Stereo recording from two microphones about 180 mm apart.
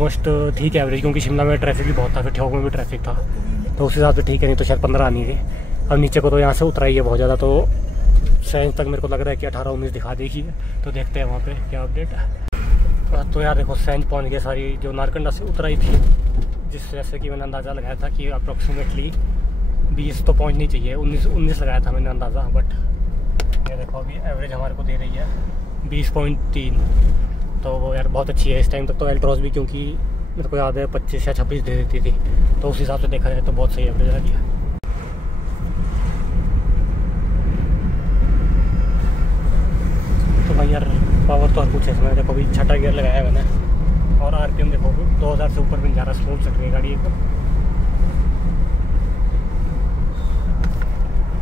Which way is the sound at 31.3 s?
Centre (ahead or behind).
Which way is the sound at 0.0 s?
15° right (ahead or behind).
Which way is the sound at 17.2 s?
15° left (ahead or behind).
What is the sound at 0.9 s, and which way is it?
Speech, centre (ahead or behind).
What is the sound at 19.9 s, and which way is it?
Speech, 5° left (ahead or behind).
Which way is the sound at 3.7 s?
20° left (ahead or behind).